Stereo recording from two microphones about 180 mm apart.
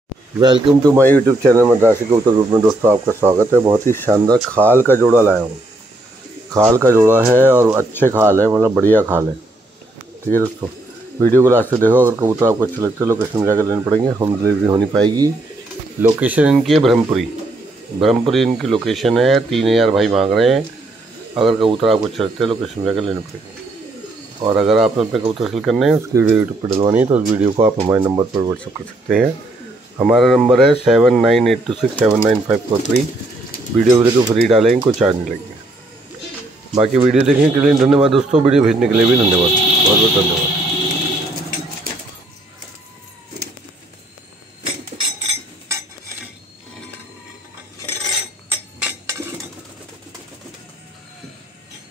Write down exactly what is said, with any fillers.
Welcome to my YouTube channel Madrasi कबूतर group में दोस्तों आपका स्वागत है। बहुत ही शानदार खाल का जोड़ा लाया हूँ। खाल का जोड़ा है और अच्छे खाल है, मतलब बढ़िया खाल है। ठीक है दोस्तों, वीडियो को लास्ट से देखो। अगर कबूतर आपको अच्छे लगते हैं लोकेशन में जाकर लेने पड़ेंगे, होम डिलीवरी होनी पाएगी। लोकेशन इनकी है ब्रह्मपुरी, ब्रह्मपुरी इनकी लोकेशन है। तीन हज़ार भाई मांग रहे हैं। अगर कबूतर आपको अच्छे लगते हैं लोकेशन में जाकर लेने पड़ेंगे। और अगर आपने अपने कबूतर सेल करने हैं, उसकी वीडियो यूट्यूब पर डलवानी है तो उस वीडियो को आप हमारे नंबर पर व्हाट्सअप कर सकते हैं। हमारा नंबर है seven nine eight to six seven nine five four three. Video video को फ्री डालेंगे, कोई चार्ज नहीं लगेगा। बाकी वीडियो देखने के लिए धन्यवाद दोस्तों। वीडियो भेजने के लिए भी धन्यवाद, बहुत बहुत धन्यवाद।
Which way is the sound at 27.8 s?
20° right (ahead or behind).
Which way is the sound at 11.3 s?
15° right (ahead or behind).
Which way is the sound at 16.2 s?
10° right (ahead or behind).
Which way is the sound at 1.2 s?
15° right (ahead or behind).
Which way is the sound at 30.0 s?
Centre (ahead or behind).